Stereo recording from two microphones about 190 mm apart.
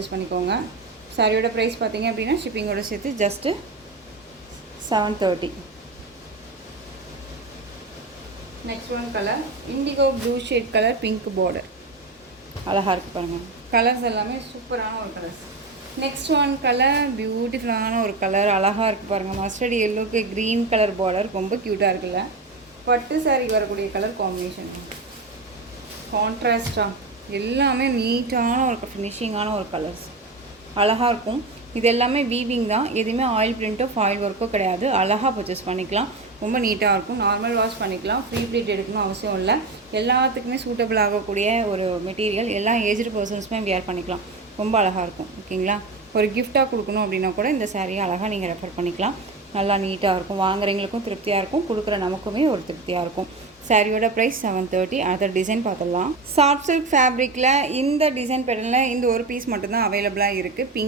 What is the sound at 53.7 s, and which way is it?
A woman's voice, 40° right (ahead or behind).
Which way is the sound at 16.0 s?
65° right (ahead or behind).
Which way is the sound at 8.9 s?
60° right (ahead or behind).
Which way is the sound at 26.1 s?
60° right (ahead or behind).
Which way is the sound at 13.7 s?
55° right (ahead or behind).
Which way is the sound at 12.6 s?
25° right (ahead or behind).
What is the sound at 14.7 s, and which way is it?
Speech, 70° right (ahead or behind).